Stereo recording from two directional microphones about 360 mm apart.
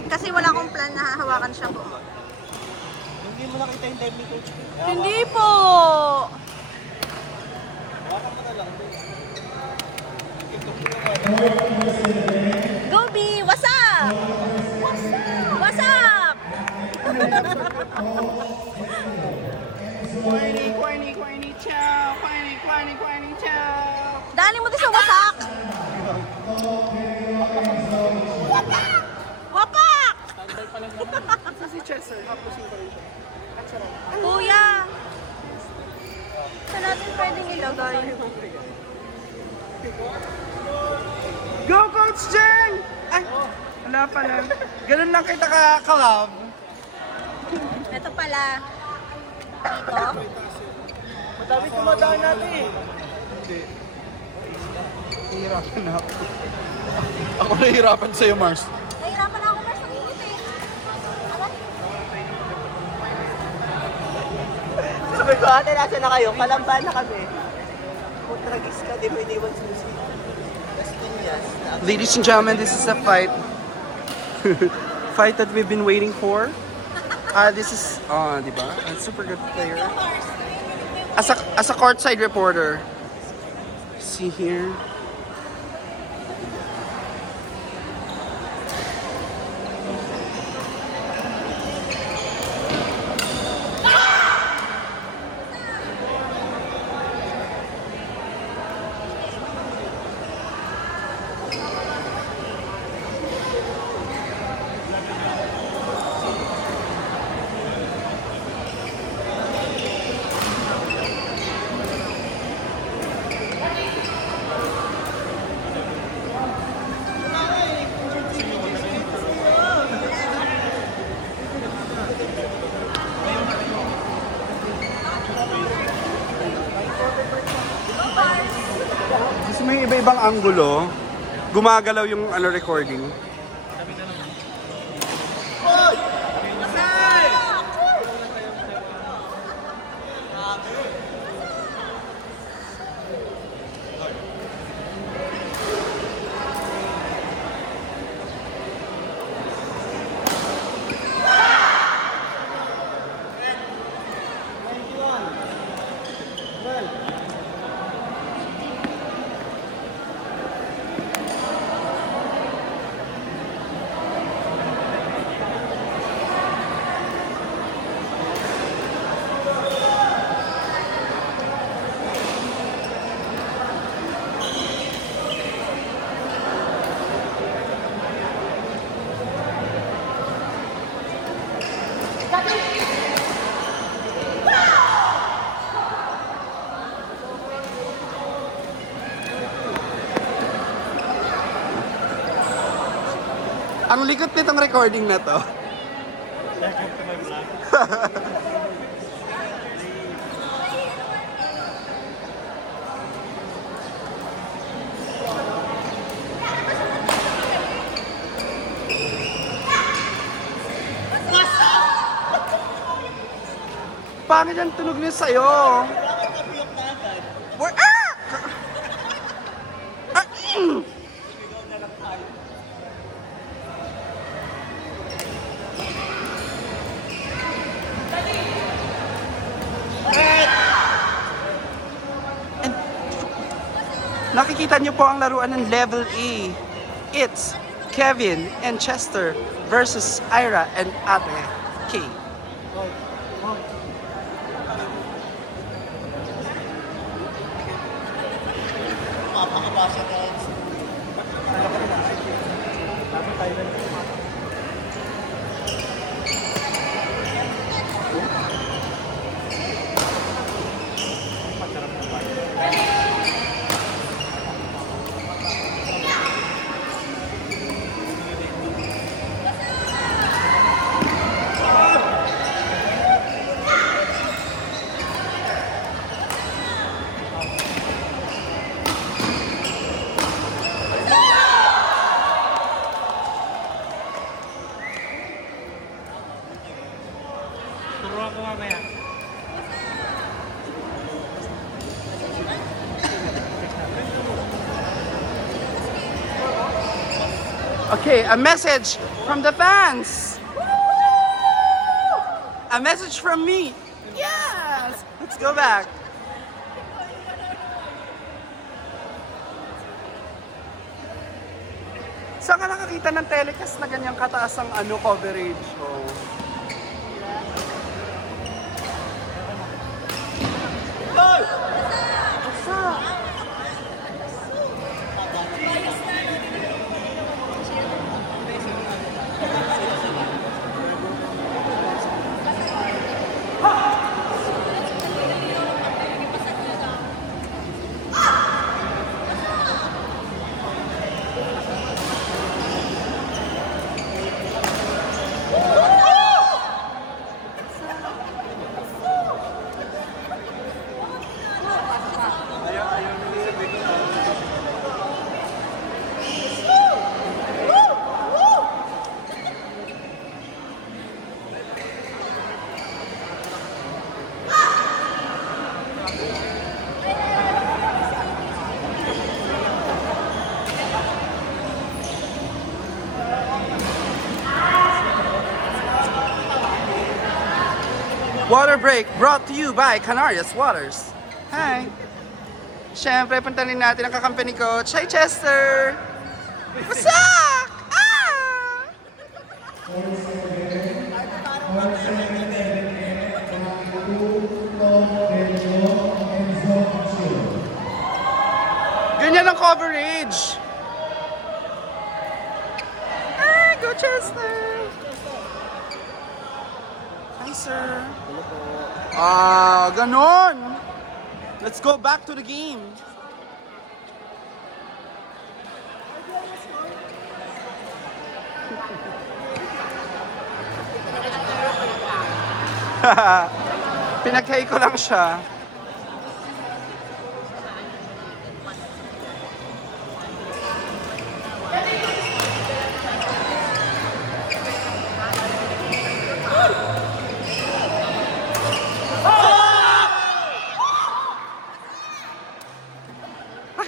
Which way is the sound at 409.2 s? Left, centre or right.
Centre.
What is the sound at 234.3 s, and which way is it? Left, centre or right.
A man's voice, centre.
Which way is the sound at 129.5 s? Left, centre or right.
Centre.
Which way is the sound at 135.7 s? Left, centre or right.
Centre.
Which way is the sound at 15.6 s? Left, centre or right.
Centre.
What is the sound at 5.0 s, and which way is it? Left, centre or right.
Speech, centre.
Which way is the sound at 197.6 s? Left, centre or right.
Centre.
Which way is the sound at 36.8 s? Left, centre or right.
Centre.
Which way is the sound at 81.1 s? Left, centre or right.
Centre.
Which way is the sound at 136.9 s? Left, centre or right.
Centre.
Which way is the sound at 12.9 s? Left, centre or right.
Centre.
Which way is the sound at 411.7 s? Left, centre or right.
Centre.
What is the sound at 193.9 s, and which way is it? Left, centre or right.
Speech, centre.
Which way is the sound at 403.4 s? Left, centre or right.
Centre.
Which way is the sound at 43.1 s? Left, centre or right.
Right.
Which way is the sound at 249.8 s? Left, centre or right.
Left.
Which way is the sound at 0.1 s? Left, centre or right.
Centre.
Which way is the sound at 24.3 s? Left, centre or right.
Centre.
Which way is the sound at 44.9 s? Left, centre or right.
Right.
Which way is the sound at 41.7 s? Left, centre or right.
Right.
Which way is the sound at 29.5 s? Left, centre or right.
Centre.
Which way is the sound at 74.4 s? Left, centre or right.
Centre.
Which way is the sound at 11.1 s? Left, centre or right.
Right.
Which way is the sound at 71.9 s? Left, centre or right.
Centre.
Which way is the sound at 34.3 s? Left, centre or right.
Centre.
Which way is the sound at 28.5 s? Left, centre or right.
Right.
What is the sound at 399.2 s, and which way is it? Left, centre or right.
A man's voice, centre.